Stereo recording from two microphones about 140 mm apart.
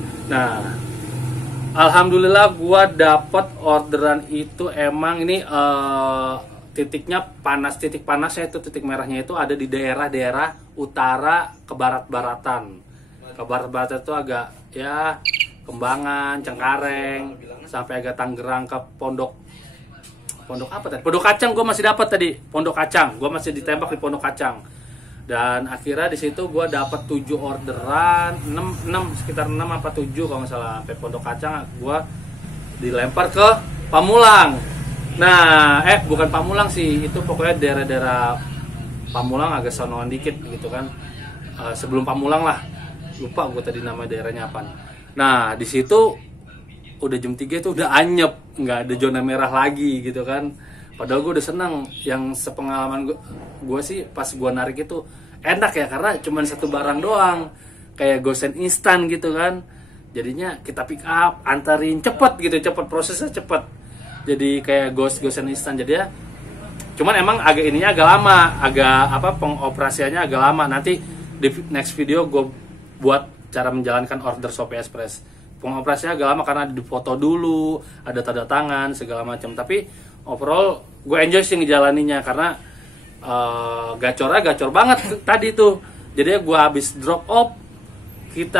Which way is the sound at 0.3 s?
Centre (ahead or behind).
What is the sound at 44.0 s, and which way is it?
A man's voice, centre (ahead or behind).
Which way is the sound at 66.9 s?
5° left (ahead or behind).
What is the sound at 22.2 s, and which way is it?
A man's voice, centre (ahead or behind).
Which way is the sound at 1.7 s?
Centre (ahead or behind).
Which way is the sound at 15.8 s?
Centre (ahead or behind).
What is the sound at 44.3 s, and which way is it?
Speech, centre (ahead or behind).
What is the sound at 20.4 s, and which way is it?
A man's voice, centre (ahead or behind).